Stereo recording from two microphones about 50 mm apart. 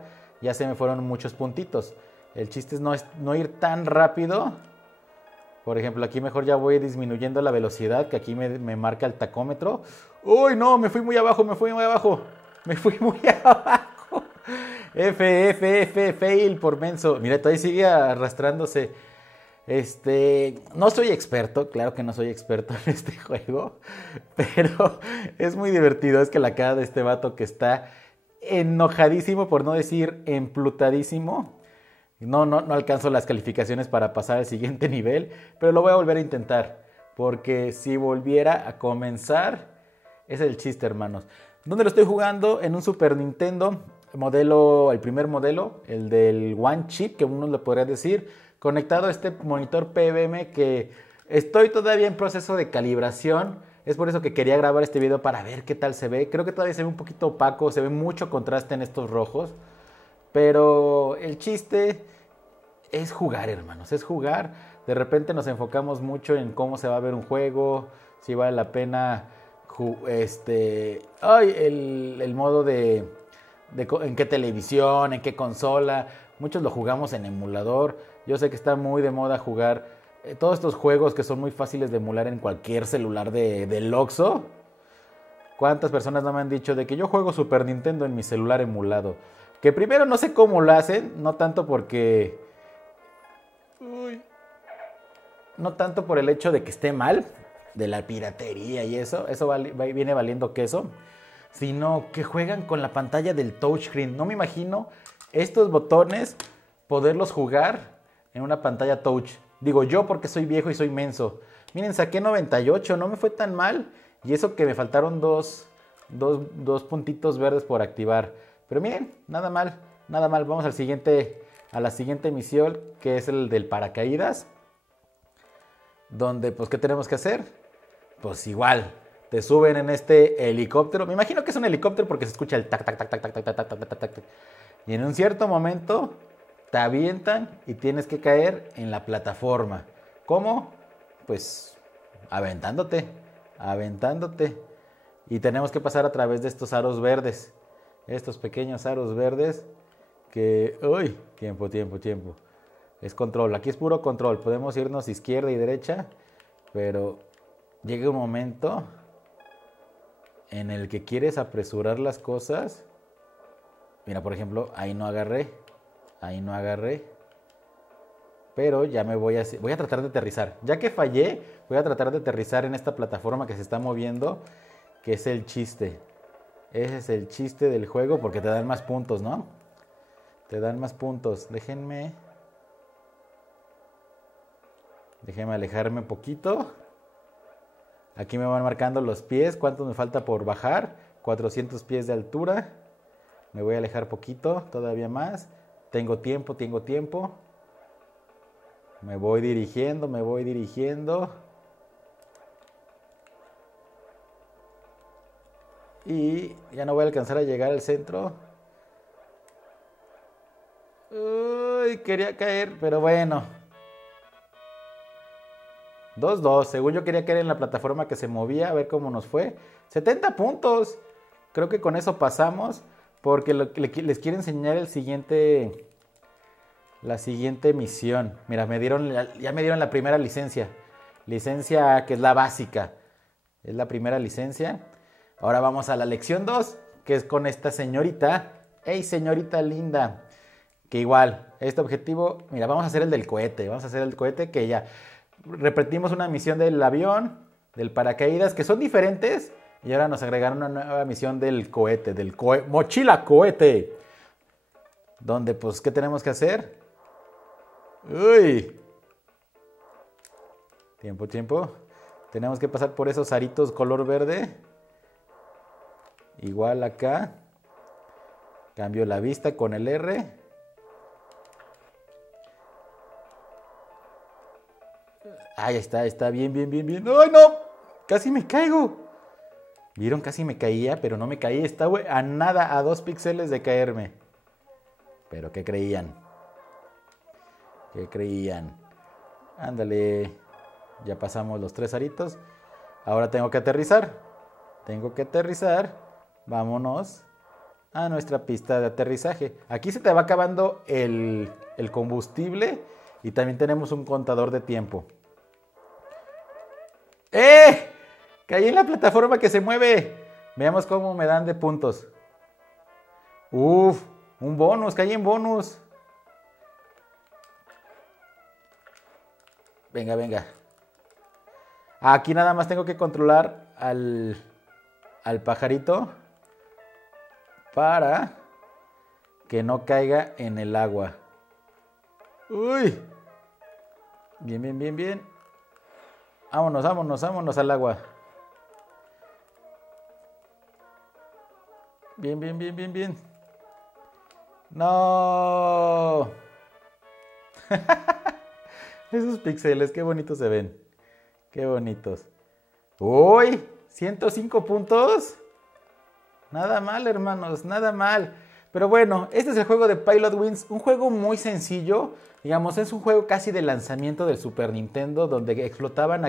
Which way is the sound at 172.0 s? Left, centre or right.
Left.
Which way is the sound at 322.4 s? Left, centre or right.
Left.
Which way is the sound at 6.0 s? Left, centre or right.
Left.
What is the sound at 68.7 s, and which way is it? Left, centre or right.
Speech, left.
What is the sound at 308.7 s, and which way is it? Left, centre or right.
A man's voice, left.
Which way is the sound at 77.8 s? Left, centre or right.
Left.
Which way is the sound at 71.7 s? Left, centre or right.
Left.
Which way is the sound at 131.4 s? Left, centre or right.
Left.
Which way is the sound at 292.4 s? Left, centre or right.
Centre.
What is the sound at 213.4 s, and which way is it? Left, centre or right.
Organ, centre.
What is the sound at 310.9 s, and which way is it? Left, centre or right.
A man's voice, left.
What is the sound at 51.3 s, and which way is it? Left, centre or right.
Speech, left.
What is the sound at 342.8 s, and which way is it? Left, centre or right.
Speech, left.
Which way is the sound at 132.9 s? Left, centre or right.
Left.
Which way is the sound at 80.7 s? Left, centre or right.
Left.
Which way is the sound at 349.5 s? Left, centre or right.
Left.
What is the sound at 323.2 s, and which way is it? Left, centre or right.
Speech, left.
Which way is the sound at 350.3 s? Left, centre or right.
Left.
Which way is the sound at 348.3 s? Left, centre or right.
Centre.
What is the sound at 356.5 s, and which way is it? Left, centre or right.
A man's voice, left.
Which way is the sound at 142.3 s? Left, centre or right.
Left.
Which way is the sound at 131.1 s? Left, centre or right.
Left.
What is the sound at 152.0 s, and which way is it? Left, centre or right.
Speech, left.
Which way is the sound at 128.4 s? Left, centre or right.
Left.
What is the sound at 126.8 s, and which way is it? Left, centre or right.
Speech, left.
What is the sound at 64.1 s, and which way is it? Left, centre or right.
Speech, left.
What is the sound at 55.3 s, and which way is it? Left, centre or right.
Speech, left.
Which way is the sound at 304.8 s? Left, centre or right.
Left.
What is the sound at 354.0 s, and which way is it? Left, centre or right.
Speech, left.